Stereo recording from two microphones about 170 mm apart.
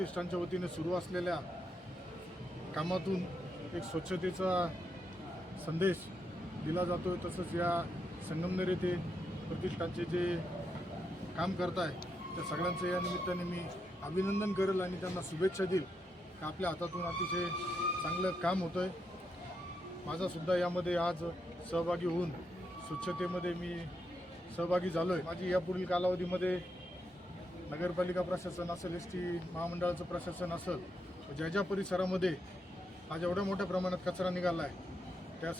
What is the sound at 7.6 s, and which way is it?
Speech, 10° right (ahead or behind).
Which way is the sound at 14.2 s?
15° left (ahead or behind).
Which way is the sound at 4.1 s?
5° right (ahead or behind).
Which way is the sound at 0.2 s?
5° left (ahead or behind).